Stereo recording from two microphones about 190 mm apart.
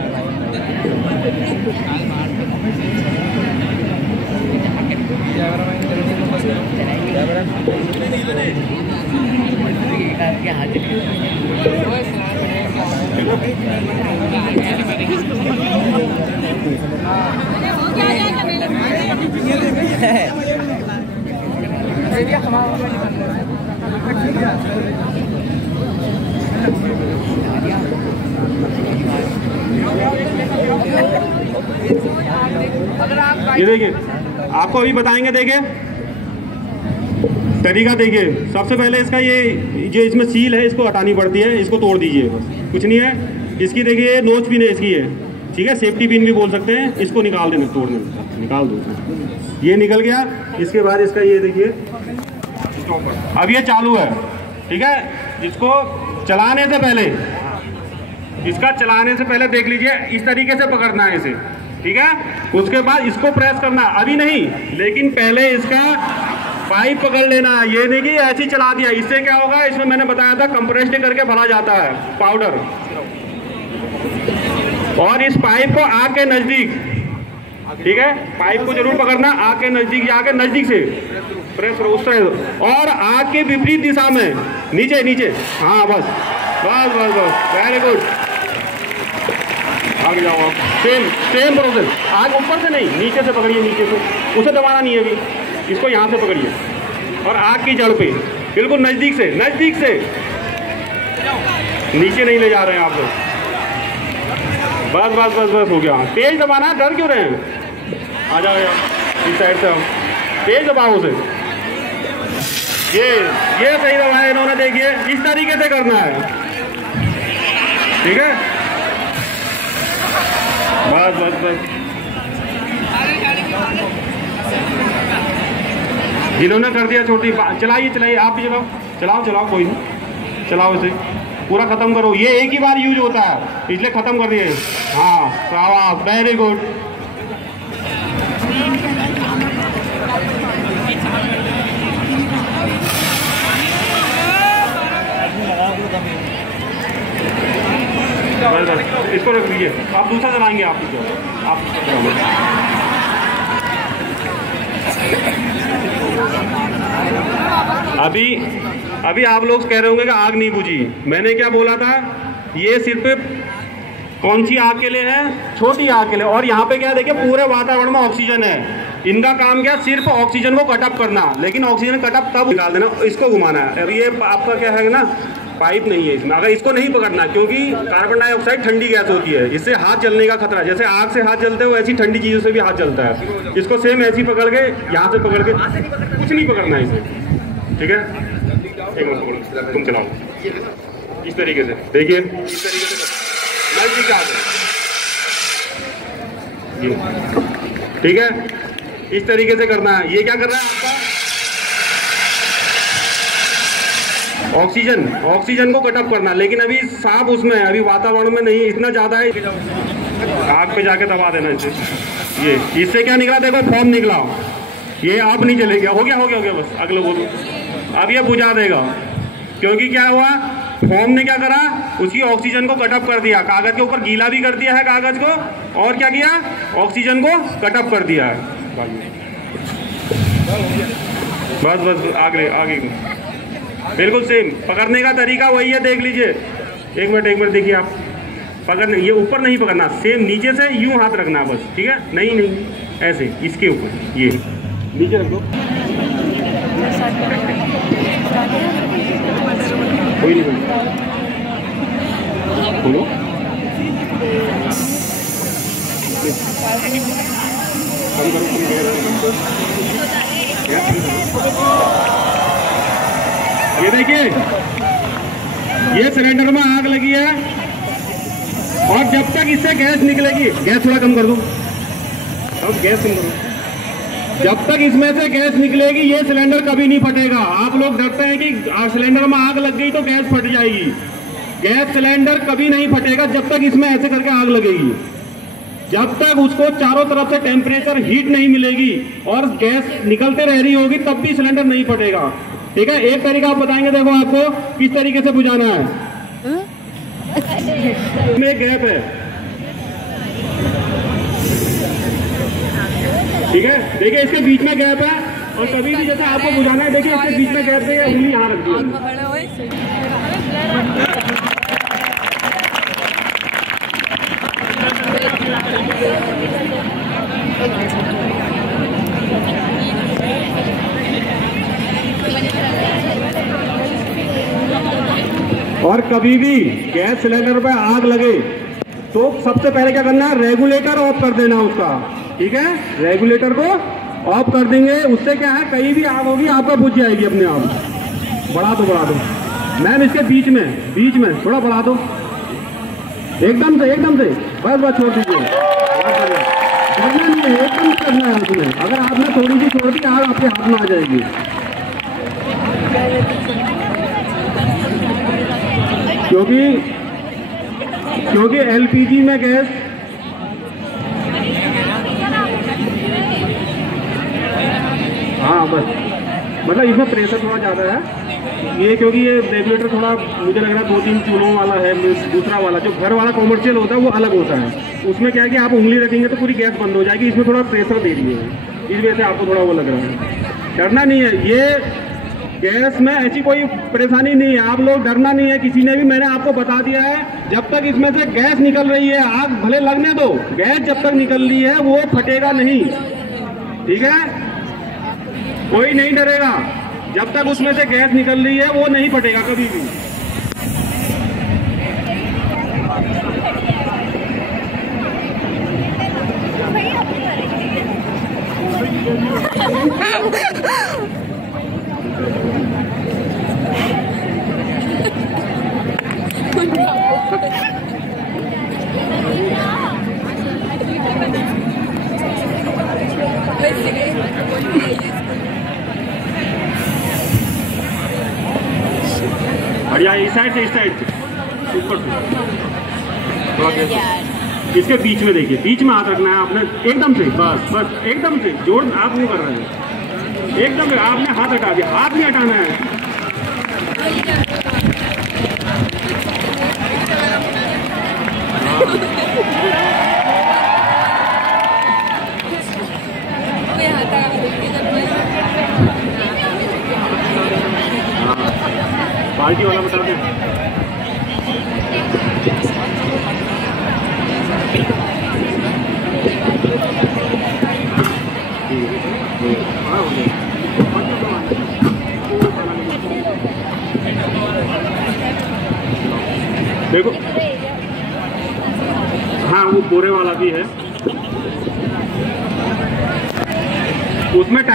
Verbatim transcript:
ये देखिए आपको अभी बताएंगे। देखिए तरीका देखिए, सबसे पहले इसका ये जो इसमें सील है इसको हटानी पड़ती है, इसको तोड़ दीजिए, बस कुछ नहीं है। इसकी देखिए नोच पिन है इसकी है, ठीक है, सेफ्टी पिन भी बोल सकते हैं। इसको निकाल देना, तोड़ने निकाल दो, ये निकल गया। इसके बाद इसका ये देखिए अब ये चालू है, ठीक है। इसको चलाने से पहले इसका चलाने से पहले देख लीजिए, इस तरीके से पकड़ना है इसे, ठीक है। उसके बाद इसको प्रेस करना, अभी नहीं, लेकिन पहले इसका पाइप पकड़ लेना। ये नहीं कि ऐसे ही चला दिया, इससे क्या होगा, इसमें मैंने बताया था कंप्रेस्ड करके भरा जाता है पाउडर। और इस पाइप को आग के नजदीक, ठीक है, पाइप को जरूर पकड़ना, आग के नजदीक जाके नजदीक से प्रेस करो उस तरह, और आग के विपरीत दिशा में नीचे नीचे, हाँ बस बस बस बस वेरी गुड। आगे जाओ, सेम सेम प्रोसेस, आग ऊपर से नहीं नीचे से पकड़िए, नीचे से, उसे दबाना नहीं है अभी, इसको यहाँ से पकड़िए और आग की जड़ पे बिल्कुल नजदीक से, नजदीक से, नीचे नहीं ले जा रहे हैं आप लोग, बस बस बस बस हो गया। तेज दबाना, डर क्यों रहे हैं, आ जाओ इस साइड से, हम तेज दबाओ उसे, ये ये सही दबाया इन्होंने, देखिए इस तरीके से करना है, ठीक है, बस बस बस। जिन्होंने कर दिया छोटी, चलाइए चलाइए, आप भी चलाओ चलाओ चलाओ, कोई नहीं, चलाओ इसे पूरा खत्म करो। ये एक ही बार यूज होता है, इसलिए खत्म कर दिए, हाँ शाबाश, वेरी गुड। इसको रख लीजिए, आप दूसरा चलाएंगे, आप आप अभी अभी आप लोग कह रहे होंगे कि आग नहीं बुझी, मैंने क्या बोला था, ये सिर्फ कौन सी आग के लिए है, छोटी आग के लिए। और यहाँ पे क्या देखिए, पूरे वातावरण में ऑक्सीजन है, इनका काम क्या, सिर्फ ऑक्सीजन को कटअप करना, लेकिन ऑक्सीजन कटअप तब निकाल देना, इसको घुमाना है। अब ये आपका क्या है ना, पाइप नहीं है इसमें, अगर इसको नहीं पकड़ना, क्योंकि कार्बन डाइऑक्साइड ठंडी गैस होती है, इससे हाथ जलने का खतरा, जैसे आग से हाथ जलते हो ऐसी ठंडी चीज़ों से भी हाथ जलता है। इसको सेम ऐसी पकड़ के, यहाँ से पकड़ के, कुछ नहीं पकड़ना है इसे, ठीक है, एक मिनट तुम चलाओ इस तरीके से, देखिए इस तरीके से नजदीक आ गए, ठीक है, इस तरीके से करना है। ये क्या कर रहा है आपका, ऑक्सीजन ऑक्सीजन को कटअप करना, लेकिन अभी साफ उसमें है, अभी वातावरण में नहीं इतना ज़्यादा है। आग पे जाके दबा देना इसे, ये इससे क्या निकला, देखो फॉर्म निकला, ये आप नहीं चले गया, हो गया हो गया हो गया, बस अगले बोलो। अब ये बुझा देगा, क्योंकि क्या हुआ, फॉर्म ने क्या करा, उसकी ऑक्सीजन को कटअप कर दिया, कागज के ऊपर गीला भी कर दिया है कागज को, और क्या किया, ऑक्सीजन को कटअप कर दिया है। बस बस आगे आगे बिल्कुल सेम, पकड़ने का तरीका वही है, देख लीजिए, एक मिनट एक मिनट देखिए, आप पकड़ने, ये ऊपर नहीं पकड़ना, सेम नीचे से यूं हाथ रखना बस, ठीक है, नहीं नहीं ऐसे इसके ऊपर, ये नीचे रख दो। कोई नहीं बोलो। ये देखिए, ये सिलेंडर में आग लगी है और जब तक इससे गैस निकलेगी, गैस थोड़ा कम कर दो, अब गैस कम करो, जब तक इसमें से गैस निकलेगी ये सिलेंडर कभी नहीं फटेगा। आप लोग डरते हैं कि सिलेंडर में आग लग गई तो गैस फट जाएगी। गैस सिलेंडर कभी नहीं फटेगा जब तक इसमें ऐसे करके आग लगेगी। जब तक उसको चारों तरफ से टेम्परेचर हीट नहीं मिलेगी और गैस निकलते रह रही होगी तब भी सिलेंडर नहीं फटेगा। ठीक है, एक तरीका आप बताएंगे, देखो आपको किस तरीके से बुझाना है। इसमें गैप है, ठीक है, देखिए इसके बीच में गैप है और कभी भी जैसे आपको बुझाना है, देखिए इसके बीच में गैप है, उंगली यहाँ रख दी। और कभी भी गैस सिलेंडर पे आग लगे तो सबसे पहले क्या करना है, रेगुलेटर ऑफ कर देना उसका। ठीक है, रेगुलेटर को ऑफ कर देंगे, उससे क्या है, कहीं भी आग होगी आपका बुझ जाएगी अपने आप। बढ़ा दो, बढ़ा दो मैम, इसके बीच में बीच में थोड़ा बढ़ा दो, एकदम से एकदम से, बस बस छोड़ दीजिए, करना नहीं है, एकदम करना है उसमें। अगर आपने थोड़ी सी छोड़ दी आग आपके हाथ में आ जाएगी। क्योंकि क्योंकि एलपीजी में गैस हाँ बस मतलब इसमें प्रेशर थोड़ा ज़्यादा है ये, क्योंकि ये रेगुलेटर थोड़ा मुझे लग रहा है दो तीन चूल्हों वाला है। दूसरा वाला जो घर वाला कॉमर्शियल होता है वो अलग होता है, उसमें क्या है कि आप उंगली रखेंगे तो पूरी गैस बंद हो जाएगी। इसमें थोड़ा प्रेशर दे रही है, इस वजह से आपको थोड़ा वो लग रहा है। डरना नहीं है, ये गैस में ऐसी कोई परेशानी नहीं है, आप लोग डरना नहीं है किसी ने भी। मैंने आपको बता दिया है, जब तक इसमें से गैस निकल रही है, आग भले लगने दो, गैस जब तक निकल रही है वो फटेगा नहीं। ठीक है, कोई नहीं डरेगा, जब तक उसमें से गैस निकल रही है वो नहीं फटेगा कभी भी। बढ़िया, इस साइड से इस साइड से ऊपर से इसके बीच में देखिए, बीच में हाथ रखना है आपने, एकदम से, बस बस एकदम से, जोर आप नहीं कर रहे हैं, एकदम से आपने हाथ हटा दिया, हाथ नहीं हटाना है। बाल्टी वाला बता दें, देखो हाँ वो बोरे वाला भी है, उसमें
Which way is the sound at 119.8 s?
10° left (ahead or behind).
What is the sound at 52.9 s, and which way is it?
Speech, 50° right (ahead or behind).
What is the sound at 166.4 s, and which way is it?
Speech, centre (ahead or behind).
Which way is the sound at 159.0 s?
50° left (ahead or behind).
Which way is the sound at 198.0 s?
60° right (ahead or behind).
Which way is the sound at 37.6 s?
45° right (ahead or behind).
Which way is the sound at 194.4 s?
5° right (ahead or behind).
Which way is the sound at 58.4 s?
50° right (ahead or behind).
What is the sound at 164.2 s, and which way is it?
A man's voice, 45° left (ahead or behind).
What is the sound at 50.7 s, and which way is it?
A man's voice, 55° right (ahead or behind).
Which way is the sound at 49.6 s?
40° right (ahead or behind).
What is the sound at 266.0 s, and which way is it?
A man's voice, 60° right (ahead or behind).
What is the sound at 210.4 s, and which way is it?
A man's voice, 55° right (ahead or behind).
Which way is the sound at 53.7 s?
35° right (ahead or behind).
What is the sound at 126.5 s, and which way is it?
A man's voice, 60° right (ahead or behind).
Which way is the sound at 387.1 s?
35° right (ahead or behind).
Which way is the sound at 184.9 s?
60° right (ahead or behind).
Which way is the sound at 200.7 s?
Centre (ahead or behind).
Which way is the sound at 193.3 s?
60° right (ahead or behind).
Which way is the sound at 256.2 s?
20° right (ahead or behind).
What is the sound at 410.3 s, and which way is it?
Speech, centre (ahead or behind).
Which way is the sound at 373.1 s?
30° right (ahead or behind).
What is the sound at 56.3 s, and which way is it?
Speech, 45° right (ahead or behind).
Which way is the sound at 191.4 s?
60° right (ahead or behind).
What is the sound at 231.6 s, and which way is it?
A man's voice, 50° right (ahead or behind).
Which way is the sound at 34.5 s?
35° right (ahead or behind).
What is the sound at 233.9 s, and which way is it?
A man's voice, 50° right (ahead or behind).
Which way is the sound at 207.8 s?
60° right (ahead or behind).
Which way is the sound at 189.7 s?
60° right (ahead or behind).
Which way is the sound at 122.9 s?
50° left (ahead or behind).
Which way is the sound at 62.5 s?
35° right (ahead or behind).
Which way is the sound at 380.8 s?
30° right (ahead or behind).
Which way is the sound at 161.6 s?
70° left (ahead or behind).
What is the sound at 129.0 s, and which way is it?
Speech, 45° right (ahead or behind).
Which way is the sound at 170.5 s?
50° right (ahead or behind).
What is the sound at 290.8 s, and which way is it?
A man's voice, 25° right (ahead or behind).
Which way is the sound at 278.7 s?
40° right (ahead or behind).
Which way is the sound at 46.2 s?
40° right (ahead or behind).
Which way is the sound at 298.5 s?
40° right (ahead or behind).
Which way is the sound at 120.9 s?
50° right (ahead or behind).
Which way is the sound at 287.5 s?
40° right (ahead or behind).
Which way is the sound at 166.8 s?
10° right (ahead or behind).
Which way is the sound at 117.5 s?
50° left (ahead or behind).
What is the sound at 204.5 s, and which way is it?
A man's voice, 55° right (ahead or behind).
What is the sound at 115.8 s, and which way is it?
A man's voice, 40° right (ahead or behind).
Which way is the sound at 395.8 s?
30° right (ahead or behind).